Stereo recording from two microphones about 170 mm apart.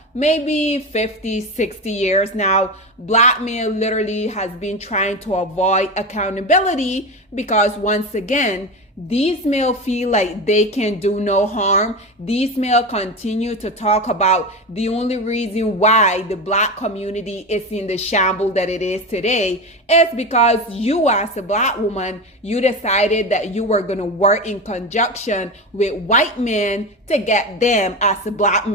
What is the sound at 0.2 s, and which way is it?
Speech, 40° left (ahead or behind).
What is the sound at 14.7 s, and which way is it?
Speech, 40° left (ahead or behind).